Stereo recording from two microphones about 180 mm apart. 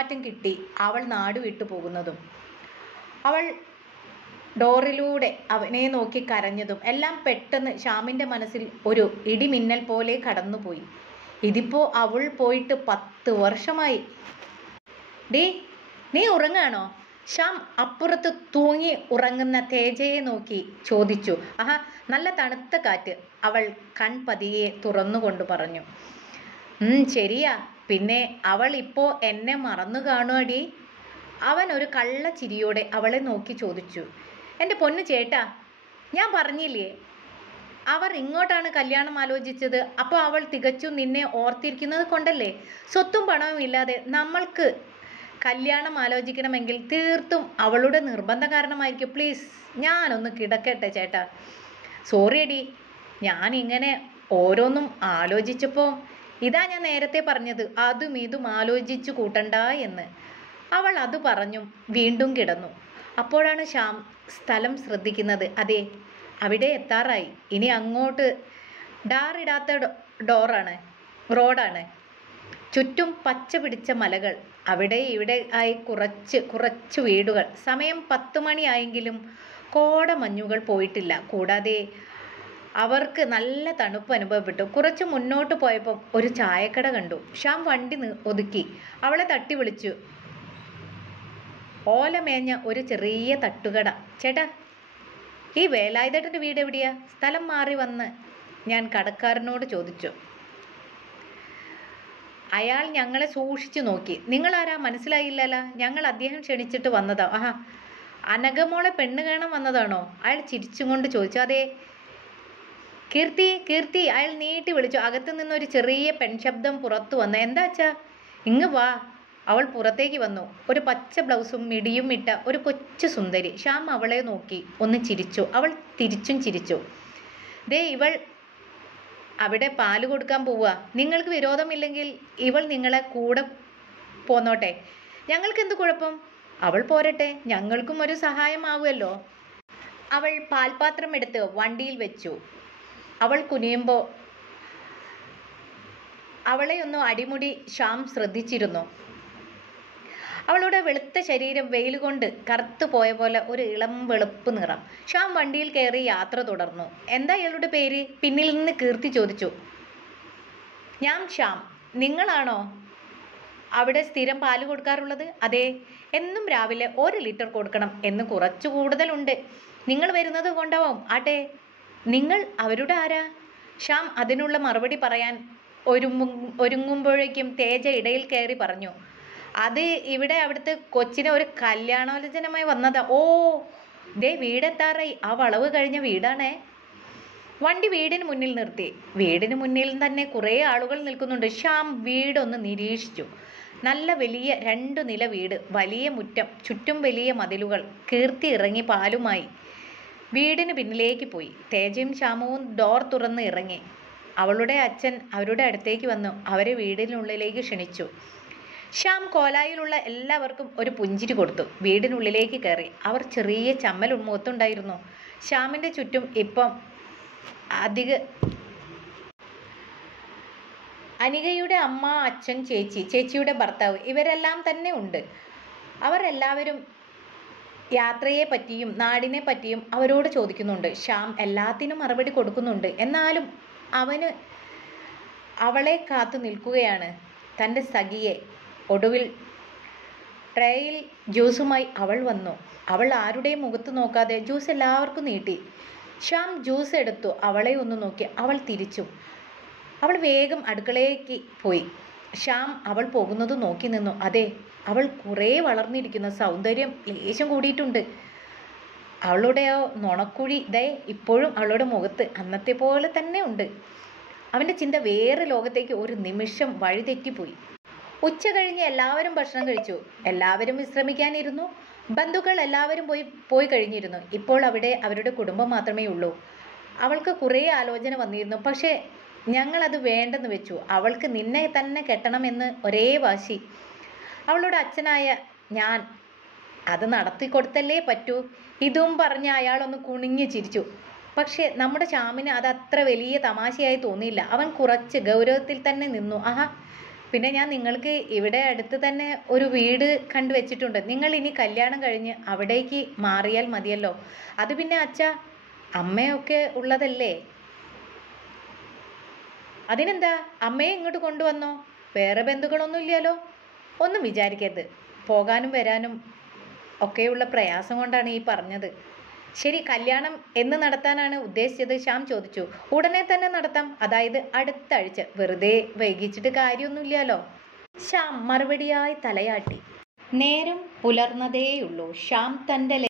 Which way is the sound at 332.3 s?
30° right (ahead or behind).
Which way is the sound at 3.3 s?
20° left (ahead or behind).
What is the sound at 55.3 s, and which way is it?
A woman's voice, 20° left (ahead or behind).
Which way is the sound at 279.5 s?
20° left (ahead or behind).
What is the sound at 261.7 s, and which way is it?
A woman's voice, 20° left (ahead or behind).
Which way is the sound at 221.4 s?
20° left (ahead or behind).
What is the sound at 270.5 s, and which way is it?
A woman's voice, 20° left (ahead or behind).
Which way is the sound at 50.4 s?
75° right (ahead or behind).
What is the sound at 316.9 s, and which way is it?
A woman's voice, 65° right (ahead or behind).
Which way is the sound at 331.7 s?
15° left (ahead or behind).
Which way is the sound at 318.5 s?
20° left (ahead or behind).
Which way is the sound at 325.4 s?
70° right (ahead or behind).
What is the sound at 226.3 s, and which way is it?
A woman's voice, 20° left (ahead or behind).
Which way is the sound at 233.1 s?
20° left (ahead or behind).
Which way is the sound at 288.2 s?
70° right (ahead or behind).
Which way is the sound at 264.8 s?
20° left (ahead or behind).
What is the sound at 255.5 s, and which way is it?
A woman's voice, 20° left (ahead or behind).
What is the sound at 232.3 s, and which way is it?
A woman's voice, 70° right (ahead or behind).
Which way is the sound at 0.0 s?
20° left (ahead or behind).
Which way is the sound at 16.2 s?
20° left (ahead or behind).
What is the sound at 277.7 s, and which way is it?
A woman's voice, 20° left (ahead or behind).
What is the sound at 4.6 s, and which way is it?
A woman's voice, 15° left (ahead or behind).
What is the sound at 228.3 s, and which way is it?
A woman's voice, 20° left (ahead or behind).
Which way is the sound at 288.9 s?
20° left (ahead or behind).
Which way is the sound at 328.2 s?
70° right (ahead or behind).